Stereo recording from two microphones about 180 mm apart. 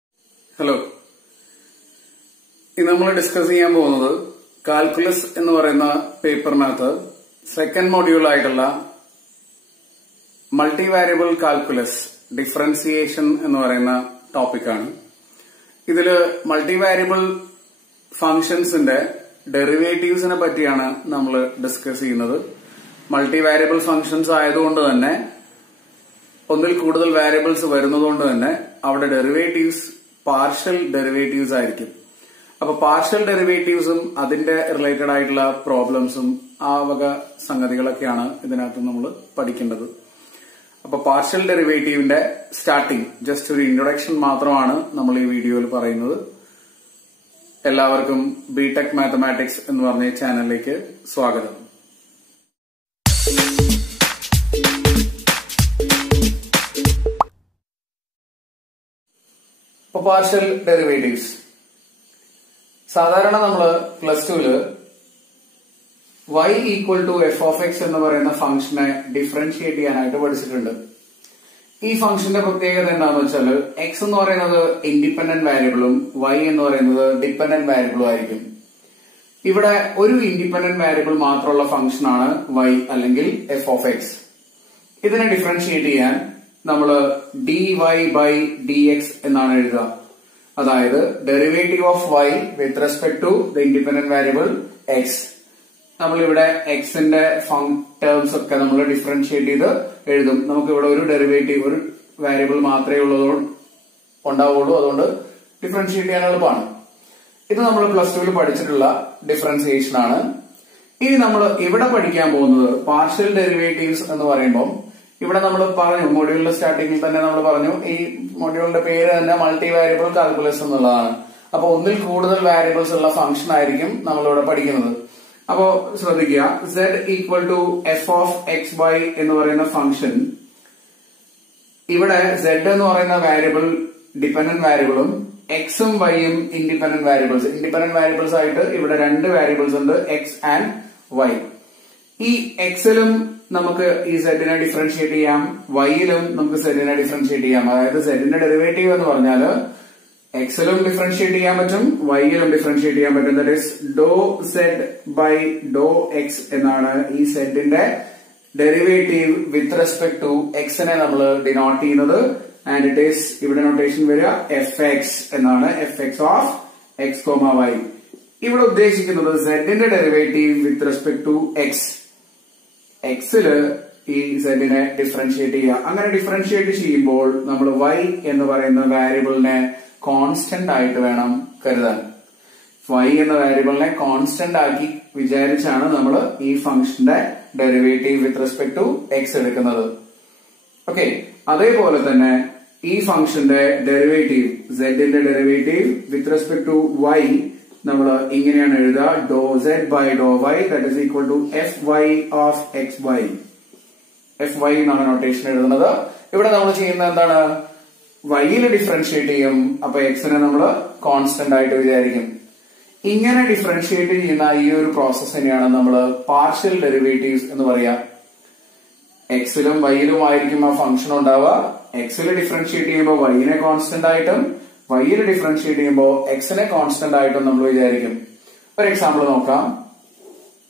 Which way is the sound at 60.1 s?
15° right (ahead or behind).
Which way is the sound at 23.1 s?
15° left (ahead or behind).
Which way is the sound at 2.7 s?
15° left (ahead or behind).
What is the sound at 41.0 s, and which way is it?
Speech, 15° left (ahead or behind).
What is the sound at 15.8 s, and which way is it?
A man's voice, 15° left (ahead or behind).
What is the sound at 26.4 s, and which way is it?
Speech, 10° left (ahead or behind).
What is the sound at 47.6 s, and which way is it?
Speech, 15° left (ahead or behind).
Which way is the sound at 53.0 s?
Centre (ahead or behind).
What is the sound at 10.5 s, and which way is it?
A man's voice, 15° left (ahead or behind).